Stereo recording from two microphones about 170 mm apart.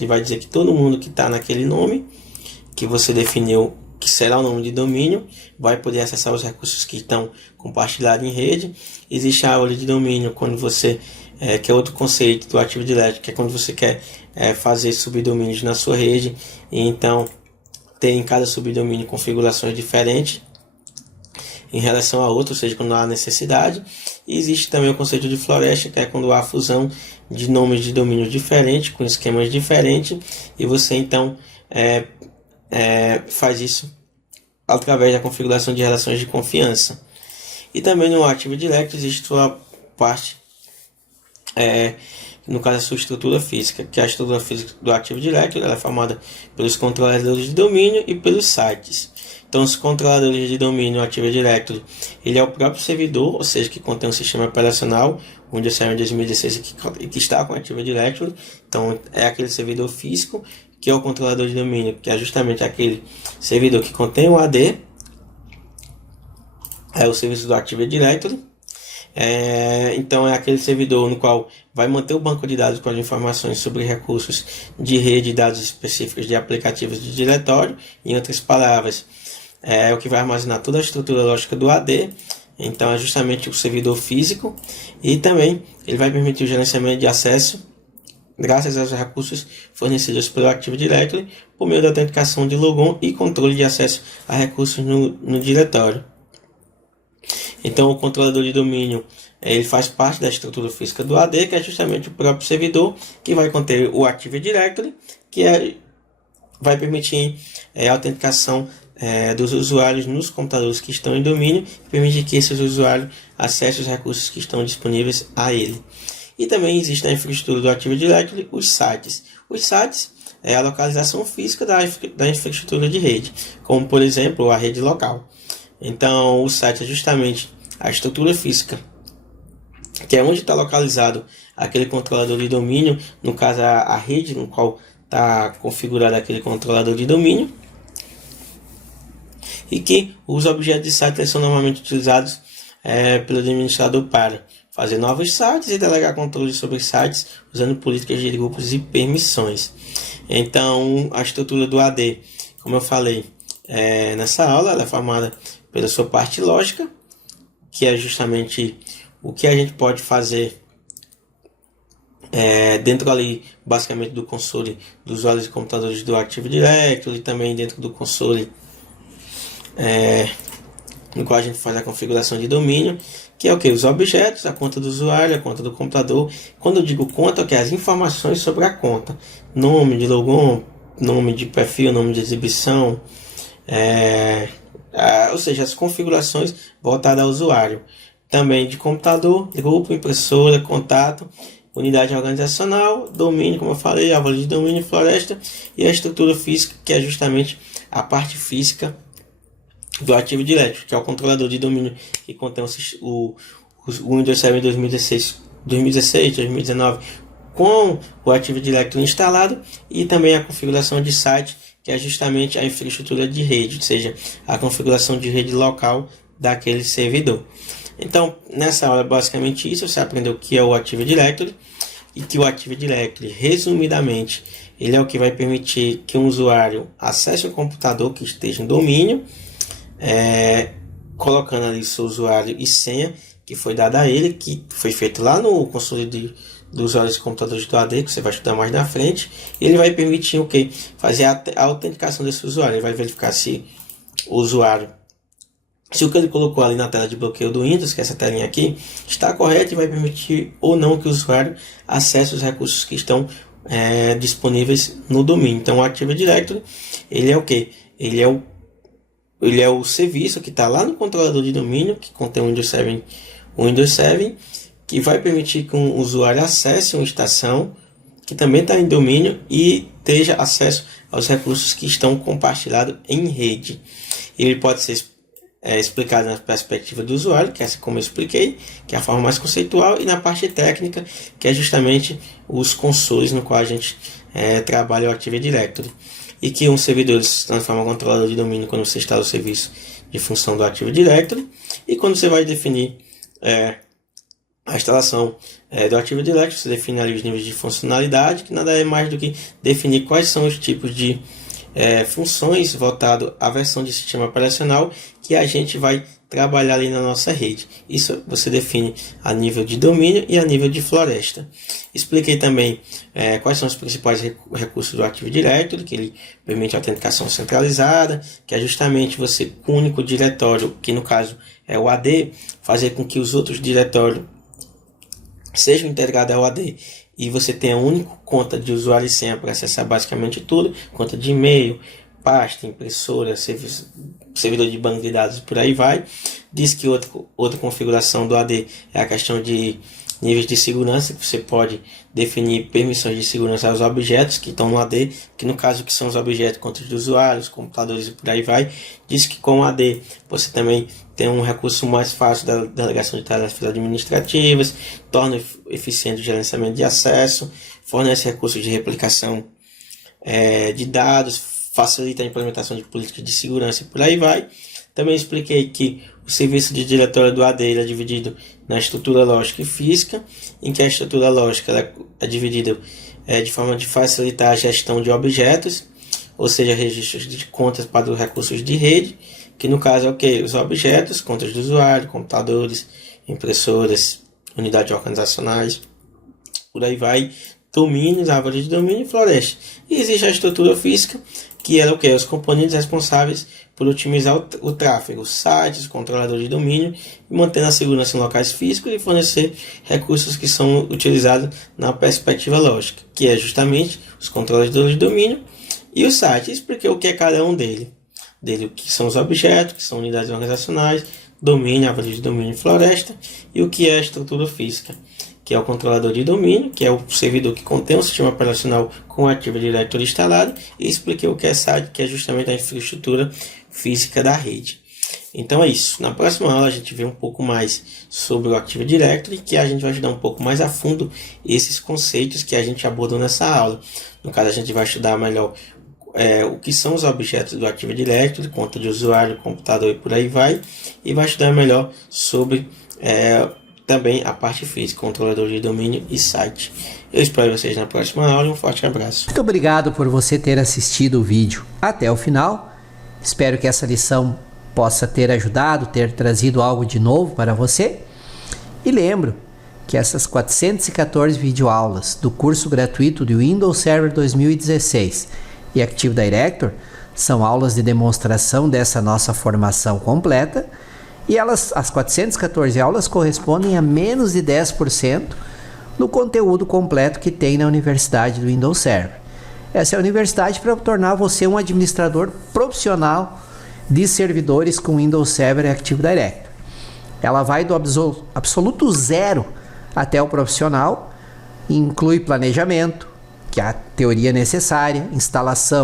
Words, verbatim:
que vai dizer que todo mundo que está naquele nome, que você definiu que será o nome de domínio, vai poder acessar os recursos que estão compartilhados em rede. Existe a aula de domínio, quando você, é, que é outro conceito do Active Directory, que é quando você quer é, fazer subdomínios na sua rede, e então ter em cada subdomínio configurações diferentes em relação a outro, ou seja, quando há necessidade. E existe também o conceito de floresta, que é quando há fusão de nomes de domínios diferentes, com esquemas diferentes, e você então é, é, faz isso através da configuração de relações de confiança. E também no Active Directory existe sua parte, é, no caso a sua estrutura física, que é a estrutura física do Active Directory. Ela é formada pelos controladores de domínio e pelos sites. Então, os controladores de domínio Active Directory, ele é o próprio servidor, ou seja, que contém um sistema operacional, onde saiu em dois mil e dezesseis e que, que está com Active Directory. Então, é aquele servidor físico, que é o controlador de domínio, que é justamente aquele servidor que contém o A D, é o serviço do Active Directory. É, então, é aquele servidor no qual vai manter o banco de dados com as informações sobre recursos de rede e dados específicos de aplicativos de diretório. Em outras palavras, é o que vai armazenar toda a estrutura lógica do A D. Então, é justamente o servidor físico. E também ele vai permitir o gerenciamento de acesso graças aos recursos fornecidos pelo Active Directory por meio da autenticação de logon e controle de acesso a recursos no, no diretório. Então, o controlador de domínio, ele faz parte da estrutura física do A D, que é justamente o próprio servidor, que vai conter o Active Directory, que é, vai permitir é, a autenticação é, dos usuários nos computadores que estão em domínio, permitir que esses usuários acessem os recursos que estão disponíveis a ele. E também existe na infraestrutura do Active Directory os sites. Os sites é a localização física da, da infraestrutura de rede, como por exemplo a rede local. Então, o site é justamente a estrutura física, que é onde está localizado aquele controlador de domínio, no caso a, a rede no qual está configurado aquele controlador de domínio, e que os objetos de site são normalmente utilizados é, pelo administrador para fazer novos sites e delegar controle sobre sites usando políticas de grupos e permissões. Então, a estrutura do A D, como eu falei é, nessa aula, ela é formada pela sua parte lógica, que é justamente o que a gente pode fazer é, dentro ali, basicamente, do console dos usuários de computadores do Active Directory, e também dentro do console é, no qual a gente faz a configuração de domínio, que é o que? Os objetos, a conta do usuário, a conta do computador. Quando eu digo conta, é o que? As informações sobre a conta, nome de logon, nome de perfil, nome de exibição, é, Ah, ou seja, as configurações voltadas ao usuário. Também de computador, grupo, impressora, contato, unidade organizacional, domínio, como eu falei, árvore de domínio, floresta, e a estrutura física, que é justamente a parte física do Active Directory, que é o controlador de domínio que contém o, o Windows Server dois mil e dezesseis, dois mil e dezesseis, dois mil e dezenove com o Active Directory instalado, e também a configuração de site, que é justamente a infraestrutura de rede, ou seja, a configuração de rede local daquele servidor. Então, nessa aula, basicamente isso, você aprendeu o que é o Active Directory, e que o Active Directory, resumidamente, ele é o que vai permitir que um usuário acesse o computador que esteja em domínio, é, colocando ali seu usuário e senha, que foi dada a ele, que foi feito lá no console de dos usuários de computadores do A D, que você vai estudar mais na frente. Ele vai permitir o que? Fazer a, a autenticação desse usuário. Ele vai verificar se o usuário, se o que ele colocou ali na tela de bloqueio do Windows, que é essa telinha aqui, está correto, e vai permitir ou não que o usuário acesse os recursos que estão é, disponíveis no domínio. Então, o Active Directory, ele é o que? Ele é o ele é o serviço que está lá no controlador de domínio, que contém o Windows sete, o Windows sete, que vai permitir que um usuário acesse uma estação que também está em domínio e tenha acesso aos recursos que estão compartilhados em rede. Ele pode ser é, explicado na perspectiva do usuário, que é como eu expliquei, que é a forma mais conceitual, e na parte técnica, que é justamente os consoles no qual a gente é, trabalha o Active Directory. E que um servidor se transforma em controlador de domínio quando você instala o serviço de função do Active Directory. E quando você vai definir é, a instalação é, do Active Directory, você define ali os níveis de funcionalidade, que nada é mais do que definir quais são os tipos de é, funções voltado à versão de sistema operacional que a gente vai trabalhar ali na nossa rede. Isso você define a nível de domínio e a nível de floresta. Expliquei também é, quais são os principais recursos do Active Directory, que ele permite a autenticação centralizada, que é justamente você, com um único diretório, que no caso é o A D, fazer com que os outros diretórios sejam integrados ao A D e você tenha uma única conta de usuário e senha para acessar basicamente tudo, conta de e-mail, pasta, impressora, serviço, servidor de banco de dados e por aí vai. Diz que outra, outra configuração do A D é a questão de níveis de segurança, que você pode definir permissões de segurança aos objetos que estão no A D, que no caso que são os objetos, contas de usuários, computadores e por aí vai. Diz que com o A D você também tem um recurso mais fácil da delegação de tarefas administrativas, torna eficiente o gerenciamento de acesso, fornece recursos de replicação é, de dados, facilita a implementação de políticas de segurança e por aí vai. Também expliquei que o serviço de diretório do A D é dividido na estrutura lógica e física, em que a estrutura lógica ela é dividida é, de forma de facilitar a gestão de objetos, ou seja, registros de contas para os recursos de rede, que no caso é o que? Os objetos, contas do usuário, computadores, impressoras, unidades organizacionais, por aí vai, domínios, árvore de domínio e floresta. E existe a estrutura física, que é o que? Os componentes responsáveis por otimizar o, o tráfego, sites, controlador de domínio, e manter a segurança em locais físicos e fornecer recursos que são utilizados na perspectiva lógica, que é justamente os controladores de domínio e os sites. Expliquei o que é cada um dele, dele o que são os objetos, que são unidades organizacionais, domínio, árvore de domínio e floresta, e o que é a estrutura física, que é o controlador de domínio, que é o servidor que contém um sistema operacional com o Active Directory instalado, e expliquei o que é site, que é justamente a infraestrutura física da rede. Então é isso. Na próxima aula a gente vê um pouco mais sobre o Active Directory, que a gente vai estudar um pouco mais a fundo esses conceitos que a gente abordou nessa aula. No caso, a gente vai estudar melhor é, o que são os objetos do Active Directory, conta de usuário, computador e por aí vai, e vai estudar melhor sobre é, também a parte física, controlador de domínio e site. Eu espero vocês na próxima aula e um forte abraço. Muito obrigado por você ter assistido o vídeo até o final. Espero que essa lição possa ter ajudado, ter trazido algo de novo para você. E lembro que essas quatrocentas e quatorze videoaulas do curso gratuito de Windows Server dois mil e dezesseis e Active Directory são aulas de demonstração dessa nossa formação completa. E elas, as quatrocentas e quatorze aulas correspondem a menos de dez por cento do conteúdo completo que tem na Universidade do Windows Server. Essa é a universidade para tornar você um administrador profissional de servidores com Windows Server e Active Directory. Ela vai do absol- absoluto zero até o profissional, inclui planejamento, que é a teoria necessária, instalação,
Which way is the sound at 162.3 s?
45° left (ahead or behind).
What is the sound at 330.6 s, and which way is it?
Speech, 50° left (ahead or behind).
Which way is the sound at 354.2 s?
40° left (ahead or behind).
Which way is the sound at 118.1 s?
45° left (ahead or behind).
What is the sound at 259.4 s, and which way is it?
Speech, 45° left (ahead or behind).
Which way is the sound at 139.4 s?
45° left (ahead or behind).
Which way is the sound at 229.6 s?
45° left (ahead or behind).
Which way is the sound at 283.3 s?
45° left (ahead or behind).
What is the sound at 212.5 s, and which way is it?
Speech, 45° left (ahead or behind).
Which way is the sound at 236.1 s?
45° left (ahead or behind).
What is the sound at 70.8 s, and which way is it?
Speech, 45° left (ahead or behind).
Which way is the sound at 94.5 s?
45° left (ahead or behind).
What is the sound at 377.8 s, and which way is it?
Speech, 45° left (ahead or behind).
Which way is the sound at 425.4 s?
50° left (ahead or behind).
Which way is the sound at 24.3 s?
45° left (ahead or behind).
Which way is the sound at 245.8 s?
45° left (ahead or behind).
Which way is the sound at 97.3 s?
45° left (ahead or behind).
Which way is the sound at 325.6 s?
50° left (ahead or behind).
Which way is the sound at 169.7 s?
45° left (ahead or behind).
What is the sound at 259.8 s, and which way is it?
Speech, 45° left (ahead or behind).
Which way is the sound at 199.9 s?
45° left (ahead or behind).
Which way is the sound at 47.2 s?
45° left (ahead or behind).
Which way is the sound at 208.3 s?
50° left (ahead or behind).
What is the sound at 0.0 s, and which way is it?
Speech, 40° left (ahead or behind).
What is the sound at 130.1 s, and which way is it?
Speech, 45° left (ahead or behind).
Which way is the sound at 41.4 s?
45° left (ahead or behind).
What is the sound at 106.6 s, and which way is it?
Speech, 50° left (ahead or behind).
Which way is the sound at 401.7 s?
45° left (ahead or behind).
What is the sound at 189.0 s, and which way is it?
Speech, 45° left (ahead or behind).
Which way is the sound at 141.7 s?
45° left (ahead or behind).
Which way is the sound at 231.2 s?
40° left (ahead or behind).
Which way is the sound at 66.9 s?
45° left (ahead or behind).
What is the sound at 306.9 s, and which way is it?
Speech, 45° left (ahead or behind).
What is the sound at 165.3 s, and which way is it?
Speech, 45° left (ahead or behind).